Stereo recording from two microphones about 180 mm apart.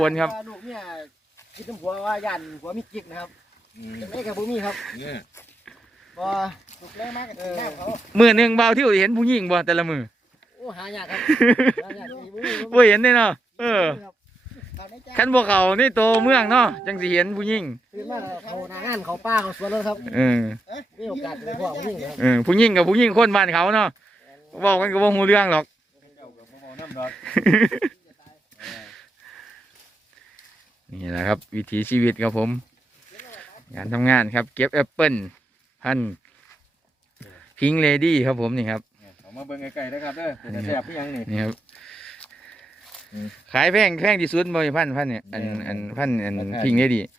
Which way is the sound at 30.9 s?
Centre (ahead or behind).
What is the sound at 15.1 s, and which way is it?
Speech, 10° left (ahead or behind).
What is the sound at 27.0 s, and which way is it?
Speech, 5° left (ahead or behind).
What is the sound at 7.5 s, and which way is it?
Speech, 45° left (ahead or behind).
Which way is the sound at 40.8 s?
5° left (ahead or behind).